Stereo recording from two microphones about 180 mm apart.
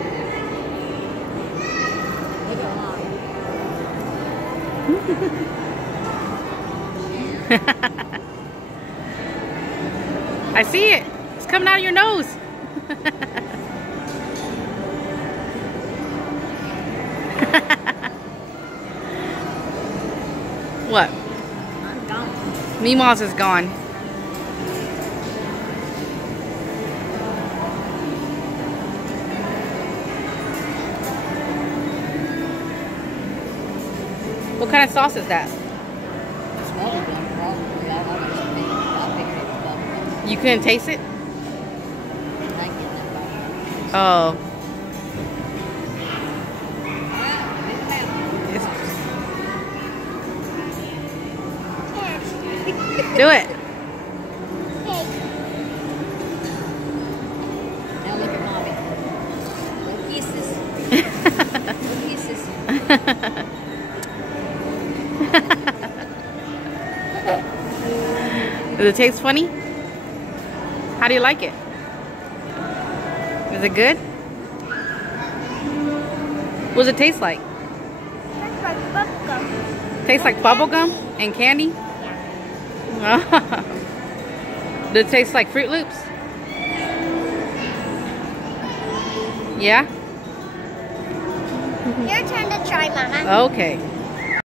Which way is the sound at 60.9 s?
5° left (ahead or behind).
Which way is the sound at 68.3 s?
5° left (ahead or behind).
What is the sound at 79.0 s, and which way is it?
Speech, 10° left (ahead or behind).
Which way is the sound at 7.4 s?
10° left (ahead or behind).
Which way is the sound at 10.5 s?
10° left (ahead or behind).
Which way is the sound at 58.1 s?
40° right (ahead or behind).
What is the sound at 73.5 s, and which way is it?
Speech, 10° left (ahead or behind).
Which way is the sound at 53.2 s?
5° left (ahead or behind).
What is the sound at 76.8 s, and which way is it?
Speech, 5° left (ahead or behind).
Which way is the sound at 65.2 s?
5° left (ahead or behind).